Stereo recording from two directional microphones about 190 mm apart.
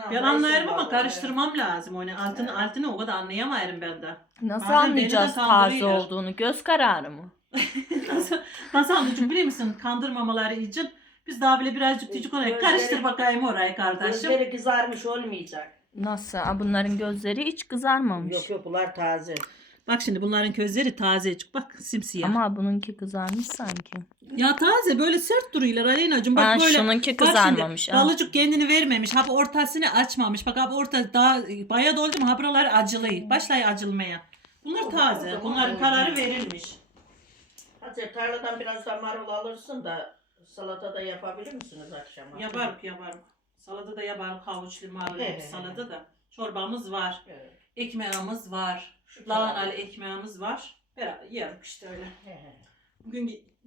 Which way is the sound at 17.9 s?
10° left (ahead or behind).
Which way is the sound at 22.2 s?
10° left (ahead or behind).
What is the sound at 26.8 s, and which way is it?
A woman's voice, 5° right (ahead or behind).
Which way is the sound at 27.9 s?
60° right (ahead or behind).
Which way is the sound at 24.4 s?
55° right (ahead or behind).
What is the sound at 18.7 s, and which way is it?
Speech, 60° right (ahead or behind).